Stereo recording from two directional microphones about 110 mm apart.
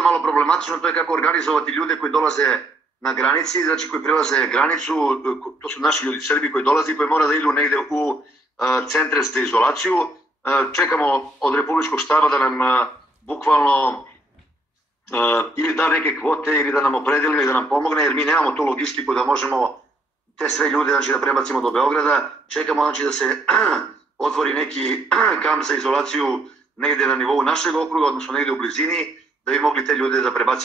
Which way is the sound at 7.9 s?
15° left (ahead or behind).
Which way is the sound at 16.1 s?
25° left (ahead or behind).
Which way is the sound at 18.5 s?
15° left (ahead or behind).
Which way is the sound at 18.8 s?
5° left (ahead or behind).